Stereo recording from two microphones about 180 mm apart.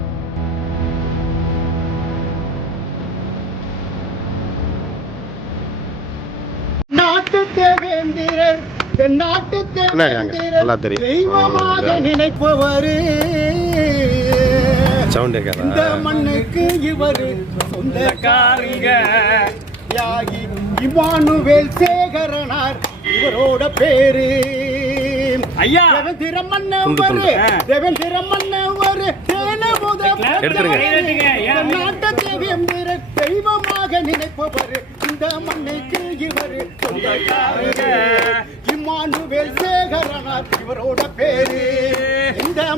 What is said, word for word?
நாட்டுக்கு வேந்திரர் நாட்டுக்கு தெய்வமாக நினைப்பவரு இந்த மண்ணுக்கு இவரு சொந்தக்காரங்க தியாகி இமானுவேல் சேகரனார் இவரோட பேரு. ஐயா தேவேந்திர மன்னவர் தேவேந்திர மன்னவர் நாட்டை தேவேந்திர தெய்வமாக நினைப்பவர் இந்த மண்ணுக்கு இவரு சொந்தக்காரங்க இமானுவேல் சேகரனார் இவரோட பேரு. இந்த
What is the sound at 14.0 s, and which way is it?
Music, 5° left (ahead or behind).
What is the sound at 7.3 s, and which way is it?
Speech, centre (ahead or behind).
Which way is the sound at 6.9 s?
Centre (ahead or behind).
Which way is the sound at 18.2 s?
90° left.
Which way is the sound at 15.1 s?
5° right (ahead or behind).